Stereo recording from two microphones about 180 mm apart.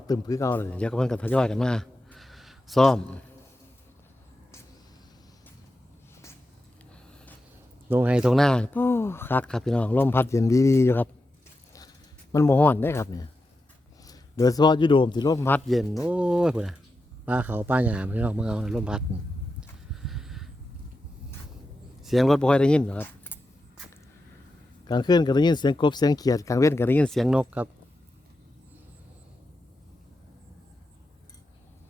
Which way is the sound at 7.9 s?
10° right (ahead or behind).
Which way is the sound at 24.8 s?
25° left (ahead or behind).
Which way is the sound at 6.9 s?
5° left (ahead or behind).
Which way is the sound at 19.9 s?
Centre (ahead or behind).